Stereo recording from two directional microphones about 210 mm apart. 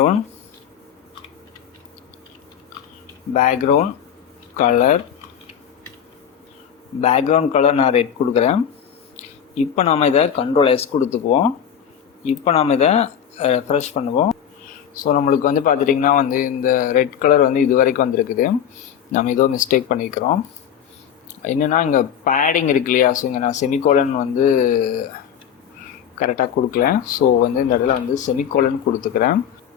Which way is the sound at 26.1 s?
40° left (ahead or behind).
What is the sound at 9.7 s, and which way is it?
Speech, 30° left (ahead or behind).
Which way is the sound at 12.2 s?
30° left (ahead or behind).